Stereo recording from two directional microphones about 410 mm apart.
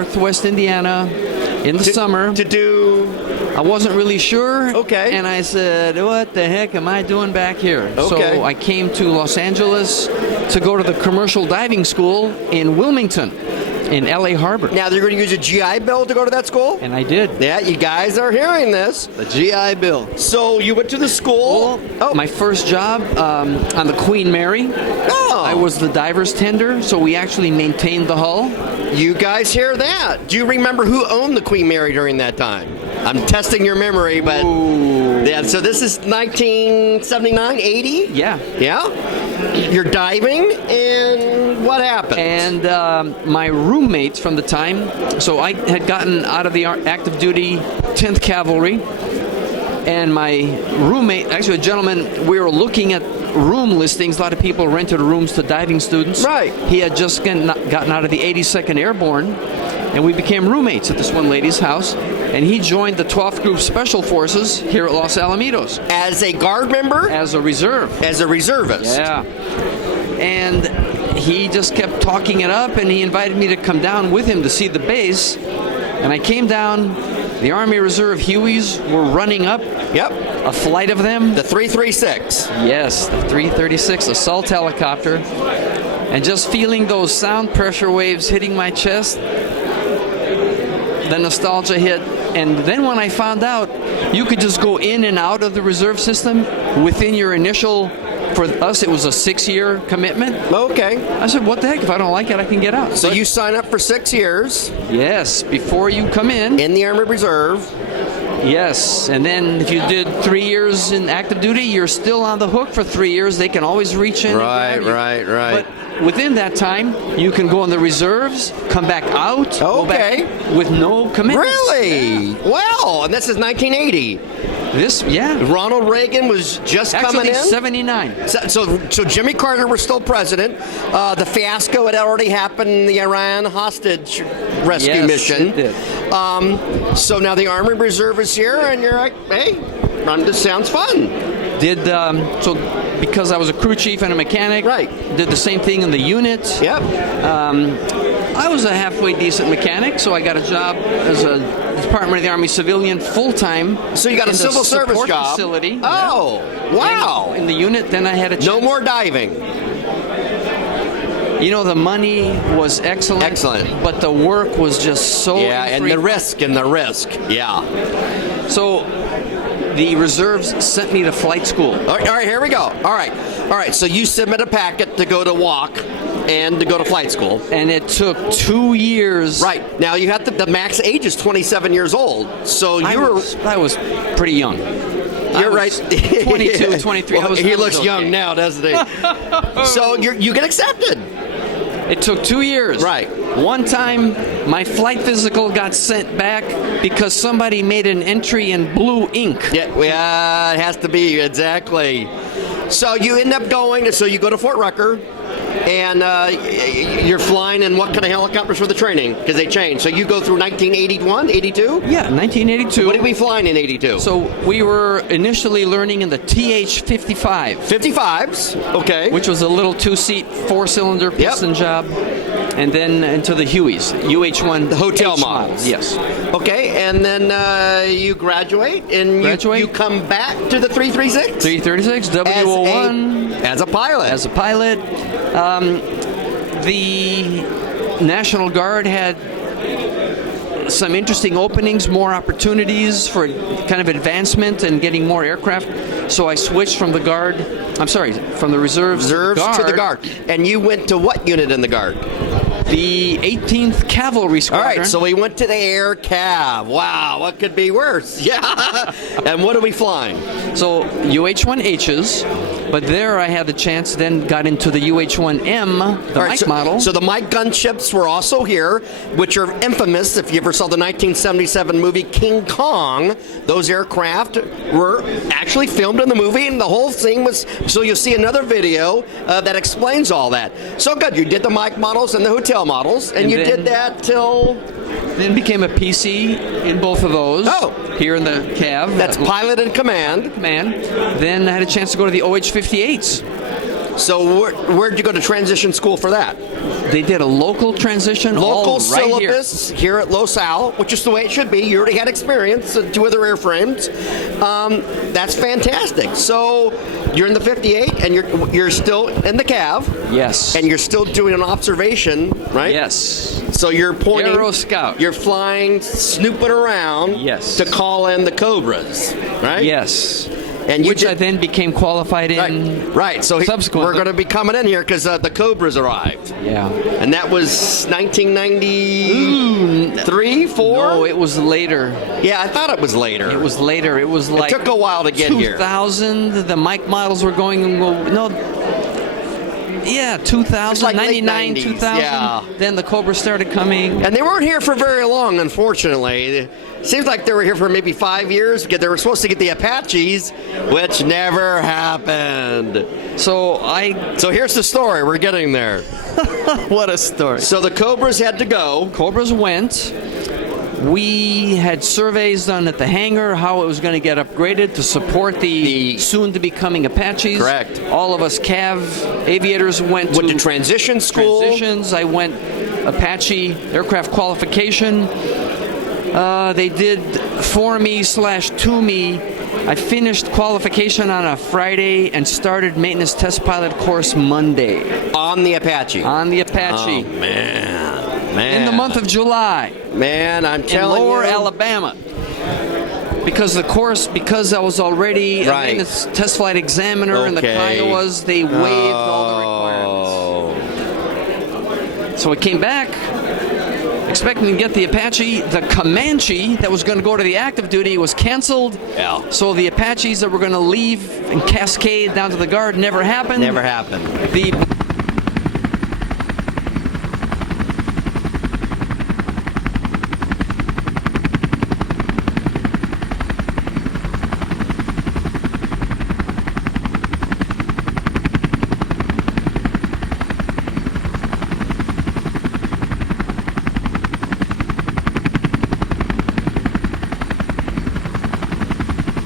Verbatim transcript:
Northwest Indiana in the to, summer. To do? I wasn't really sure. Okay. And I said, what the heck am I doing back here? Okay. So I came to Los Angeles to go to the commercial diving school in Wilmington, in L A Harbor. Now they're going to use a G I Bill to go to that school? And I did. Yeah, you guys are hearing this. The G I Bill. So you went to the school? Oh. My first job um, on the Queen Mary. Oh. I was the diver's tender, so we actually maintained the hull. You guys hear that? Do you remember who owned the Queen Mary during that time? I'm testing your memory, but Ooh. yeah. So this is nineteen seventy-nine, eighty? Yeah. Yeah? You're diving, and what happened? And um, my roommates from the time, so I had gotten out of the active duty tenth Cavalry, and my roommate, actually a gentleman, we were looking at room listings. A lot of people rented rooms to diving students. Right. He had just gotten out of the eighty-second Airborne, and we became roommates at this one lady's house. And he joined the twelfth Group Special Forces here at Los Alamitos. As a guard member? As a reserve. As a reservist. Yeah. And he just kept talking it up, and he invited me to come down with him to see the base. And I came down. The Army Reserve Hueys were running up. Yep. A flight of them. The three thirty-six. Yes, the three thirty-six assault helicopter. And just feeling those sound pressure waves hitting my chest, the nostalgia hit. And then when I found out you could just go in and out of the reserve system within your initial, for us it was a six-year commitment. Okay. I said, what the heck, if I don't like it, I can get out. So but, you sign up for six years. Yes, before you come in. In the Army Reserve. Yes, and then if you did three years in active duty, you're still on the hook for three years. They can always reach in. Right, and right, right. But within that time, you can go in the reserves, come back out, okay, go back with no commitments. Really? Yeah. Well, and this is nineteen eighty. This, yeah. Ronald Reagan was just Actually, coming in? seventy-nine. So, so, so Jimmy Carter was still president. Uh, the fiasco had already happened in the Iran hostage rescue yes, mission. It did. Um, so now the Army Reserve is here, and you're like, hey, this sounds fun. Did, um, so because I was a crew chief and a mechanic, right. Did the same thing in the unit. Yep. Um, I was a halfway decent mechanic, so I got a job as a Department of the Army civilian full-time. So you got a civil service job? Facility. Oh, yeah. Wow. In the unit, then I had a chance. No more diving. You know, the money was excellent. Excellent. But the work was just so Yeah, and the risk, and the risk. Yeah. So the reserves sent me to flight school. All right, all right, here we go. All right. All right, so you submit a packet to go to walk and to go to flight school. And it took two years. Right. Now, you have to, the max age is twenty-seven years old. So you I were... Was, I was pretty young. You're right. twenty-two, twenty-three. Well, I was, he I looks okay. young now, doesn't he? So you're, you get accepted. It took two years. Right. One time, my flight physical got sent back because somebody made an entry in blue ink. Yeah, yeah, it has to be, exactly. So you end up going, to, so you go to Fort Rucker, and uh, you're flying in what kind of helicopters for the training? Because they changed. So you go through nineteen eighty-one, eighty-two? Yeah, nineteen eighty-two. What did we fly in eighty-two? So we were initially learning in the T H fifty-five. fifty-fives, okay. Which was a little two-seat, four-cylinder piston yep. job. And then into the Hueys, U H one. The hotel models. Yes. Okay, and then uh, you graduate, and graduate. You, you come back to the three thirty-six? three thirty-six, W O one. As a, as a pilot. As a pilot. Um, the National Guard had some interesting openings, more opportunities for kind of advancement and getting more aircraft. So I switched from the Guard, I'm sorry, from the reserves, reserves to, the to the Guard. And you went to what unit in the Guard? The eighteenth Cavalry Squadron. All right, so we went to the Air Cav. Wow, what could be worse? Yeah. And what are we flying? So U H one H's, but there I had the chance, then got into the U H one M, the right, Mike so, model. So the Mike gunships were also here, which are infamous. If you ever saw the nineteen seventy-seven movie King Kong, those aircraft were actually filmed in the movie, and the whole thing was, so you'll see another video uh, that explains all that. So good, you did the Mike models and the hotel models, and, and you did that till... Then became a P C in both of those. Oh. Here in the Cav. That's uh, pilot and command. Command. Then I had a chance to go to the O H fifty-eights. So where, where'd you go to transition school for that? They did a local transition. Local all syllabus right here. here at Los Al, which is the way it should be. You already had experience in two other airframes. Um, that's fantastic. So you're in the fifty-eight, and you're you're still in the Cav. Yes. And you're still doing an observation, right? Yes. So you're pointing. Aero Scout. You're flying, snooping around. Yes. To call in the Cobras, right? Yes. And you Which did, I then became qualified in. Right, right. So subsequently. We're going to be coming in here because uh, the Cobras arrived. Yeah. And that was nineteen ninety-three, four? No, it was later. Yeah, I thought it was later. It was later. It was like. It took a while to get here. two thousand, the Mike models were going. No. Yeah, two thousand, like ninety-nine, two thousand. Yeah. Then the Cobras started coming. And they weren't here for very long, unfortunately. It seems like they were here for maybe five years because they were supposed to get the Apaches, which never happened. So I. So here's the story. We're getting there. What a story. So the Cobras had to go. Cobras went. We had surveys done at the hangar, how it was going to get upgraded to support the, the soon-to-be-coming Apaches. Correct. All of us Cav aviators went, went to, to transition school. Transitions. I went Apache aircraft qualification. Uh, they did for me slash to me. I finished qualification on a Friday and started maintenance test pilot course Monday. On the Apache? On the Apache. Oh, man. Man. In the month of July. Man, I'm telling you. In Lower you. Alabama. Because the course, because I was already right. a maintenance test flight examiner okay. in the Kiowas, they waived oh. all the requirements. So I came back, expecting to get the Apache. The Comanche that was going to go to the active duty was canceled. Yeah. So the Apaches that were going to leave and cascade down to the Guard never happened. Never happened. The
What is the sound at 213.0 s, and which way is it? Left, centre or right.
Speech, left.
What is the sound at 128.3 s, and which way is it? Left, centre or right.
Speech, left.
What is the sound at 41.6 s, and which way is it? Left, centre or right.
Speech, left.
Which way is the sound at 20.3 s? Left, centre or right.
Left.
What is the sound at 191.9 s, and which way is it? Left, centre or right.
A man's voice, right.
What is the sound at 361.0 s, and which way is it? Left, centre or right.
Speech, right.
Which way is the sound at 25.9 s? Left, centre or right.
Right.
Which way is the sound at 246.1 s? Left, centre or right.
Right.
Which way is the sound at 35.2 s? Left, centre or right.
Left.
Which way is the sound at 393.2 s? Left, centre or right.
Right.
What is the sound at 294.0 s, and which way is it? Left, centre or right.
Speech, left.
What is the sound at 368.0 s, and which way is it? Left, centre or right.
Speech, right.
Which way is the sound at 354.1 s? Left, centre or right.
Left.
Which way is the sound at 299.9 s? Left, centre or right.
Left.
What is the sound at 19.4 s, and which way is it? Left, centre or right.
Speech, right.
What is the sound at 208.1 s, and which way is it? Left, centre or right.
Speech, left.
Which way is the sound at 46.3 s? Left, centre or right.
Right.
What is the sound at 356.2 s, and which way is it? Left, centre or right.
Speech, right.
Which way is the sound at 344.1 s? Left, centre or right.
Left.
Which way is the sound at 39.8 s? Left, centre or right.
Left.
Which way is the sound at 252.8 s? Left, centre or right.
Right.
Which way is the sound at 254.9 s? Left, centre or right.
Left.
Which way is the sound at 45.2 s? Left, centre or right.
Right.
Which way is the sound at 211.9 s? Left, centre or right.
Right.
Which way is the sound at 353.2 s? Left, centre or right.
Right.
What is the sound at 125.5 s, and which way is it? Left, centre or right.
Speech, left.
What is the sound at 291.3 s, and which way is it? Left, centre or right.
Speech, right.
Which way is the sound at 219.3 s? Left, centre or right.
Right.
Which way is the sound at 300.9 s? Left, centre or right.
Left.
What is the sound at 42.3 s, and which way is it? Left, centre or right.
Speech, right.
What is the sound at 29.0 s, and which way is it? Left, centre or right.
Speech, left.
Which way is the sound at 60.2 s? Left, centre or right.
Right.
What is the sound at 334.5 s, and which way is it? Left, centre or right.
Speech, left.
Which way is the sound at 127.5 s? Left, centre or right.
Right.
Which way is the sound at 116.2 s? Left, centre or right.
Right.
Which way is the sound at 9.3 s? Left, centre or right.
Right.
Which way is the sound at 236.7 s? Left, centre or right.
Right.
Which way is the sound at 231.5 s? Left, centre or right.
Right.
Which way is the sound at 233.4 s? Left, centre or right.
Left.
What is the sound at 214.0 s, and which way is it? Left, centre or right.
A man's voice, right.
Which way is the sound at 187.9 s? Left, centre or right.
Left.